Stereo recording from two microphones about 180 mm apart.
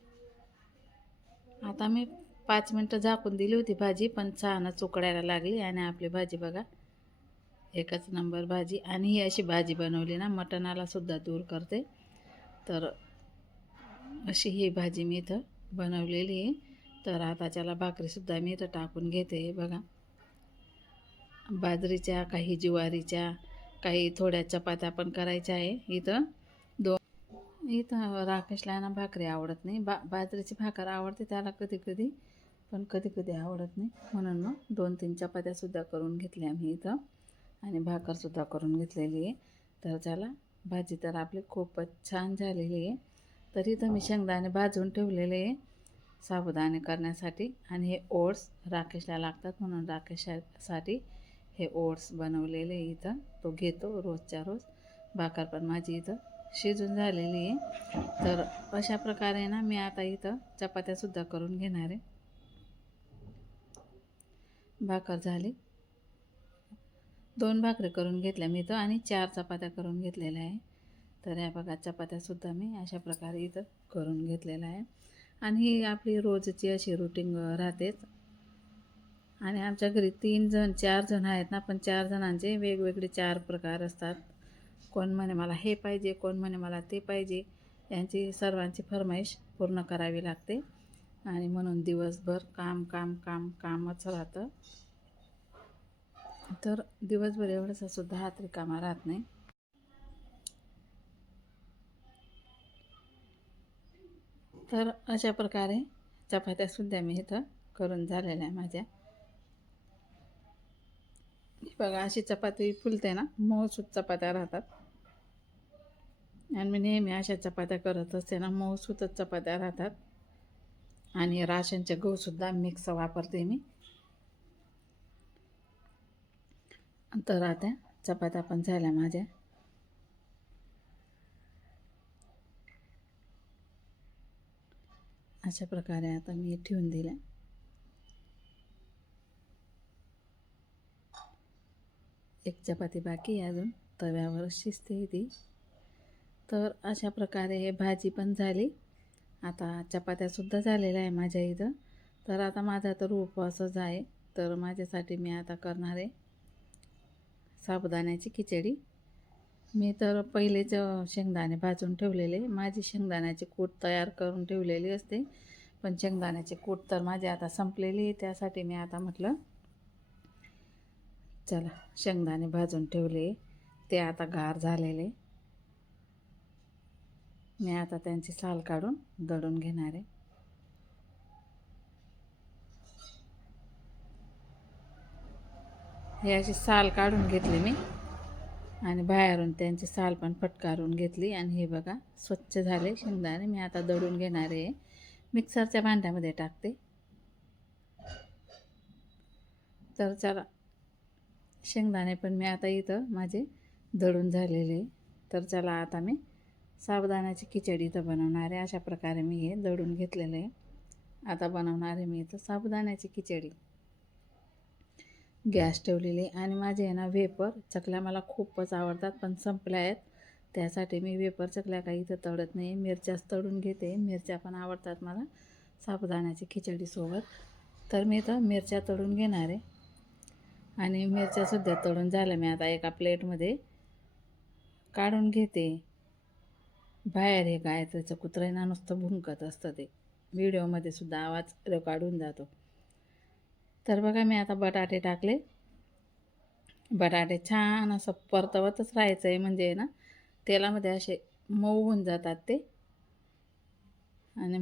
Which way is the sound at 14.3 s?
Centre (ahead or behind).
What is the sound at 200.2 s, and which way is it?
A woman's voice, 10° left (ahead or behind).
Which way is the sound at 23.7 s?
Centre (ahead or behind).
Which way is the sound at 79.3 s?
5° left (ahead or behind).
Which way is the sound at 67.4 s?
Centre (ahead or behind).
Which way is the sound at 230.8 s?
5° left (ahead or behind).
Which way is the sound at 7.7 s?
Centre (ahead or behind).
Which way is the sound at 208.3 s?
10° left (ahead or behind).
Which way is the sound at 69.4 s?
Centre (ahead or behind).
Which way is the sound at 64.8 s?
Centre (ahead or behind).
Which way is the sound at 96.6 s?
5° left (ahead or behind).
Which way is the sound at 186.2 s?
10° left (ahead or behind).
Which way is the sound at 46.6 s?
5° left (ahead or behind).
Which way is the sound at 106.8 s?
15° left (ahead or behind).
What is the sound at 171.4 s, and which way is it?
A woman's voice, 10° left (ahead or behind).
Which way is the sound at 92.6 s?
Centre (ahead or behind).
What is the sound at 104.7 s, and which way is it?
A woman's voice, 10° left (ahead or behind).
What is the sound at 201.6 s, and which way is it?
A woman's voice, 10° left (ahead or behind).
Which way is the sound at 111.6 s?
5° left (ahead or behind).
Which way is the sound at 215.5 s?
15° left (ahead or behind).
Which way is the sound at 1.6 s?
Centre (ahead or behind).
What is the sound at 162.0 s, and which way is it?
Speech, 10° left (ahead or behind).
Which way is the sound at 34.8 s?
5° left (ahead or behind).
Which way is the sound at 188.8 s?
5° left (ahead or behind).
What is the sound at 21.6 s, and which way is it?
A woman's voice, centre (ahead or behind).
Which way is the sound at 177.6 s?
5° left (ahead or behind).